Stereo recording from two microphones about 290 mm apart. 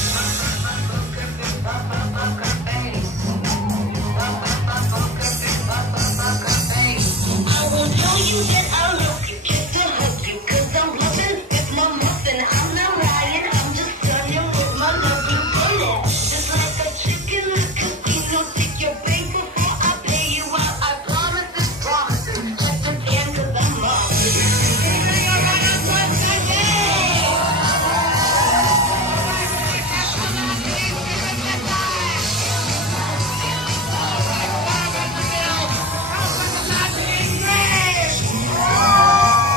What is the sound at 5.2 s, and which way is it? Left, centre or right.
Music, centre.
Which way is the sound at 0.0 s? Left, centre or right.
Centre.